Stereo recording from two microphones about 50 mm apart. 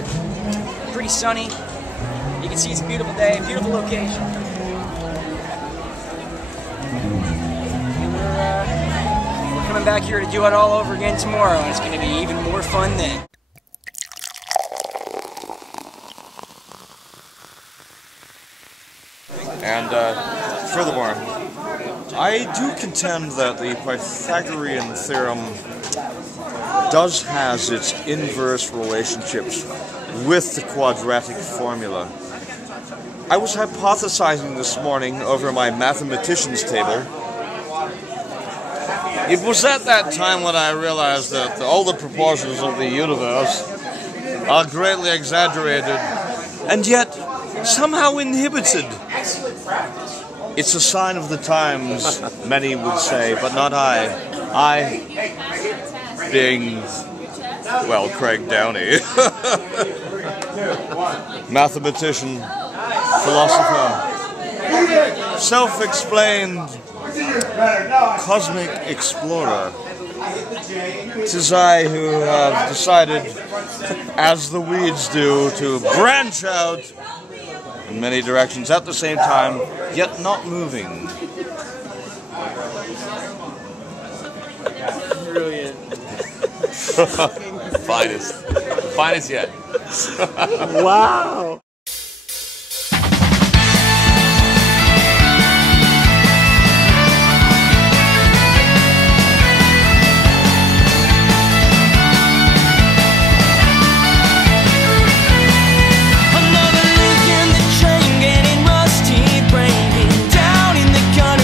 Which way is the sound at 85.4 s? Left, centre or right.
Right.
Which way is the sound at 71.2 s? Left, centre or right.
Centre.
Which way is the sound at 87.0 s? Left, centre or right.
Right.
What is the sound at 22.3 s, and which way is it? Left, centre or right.
A man's voice, centre.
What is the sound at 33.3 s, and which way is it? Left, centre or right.
A man's voice, centre.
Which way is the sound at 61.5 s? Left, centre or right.
Centre.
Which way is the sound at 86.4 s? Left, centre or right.
Centre.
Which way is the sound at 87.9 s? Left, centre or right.
Centre.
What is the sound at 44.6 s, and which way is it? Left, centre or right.
Speech, centre.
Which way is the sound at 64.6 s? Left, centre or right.
Right.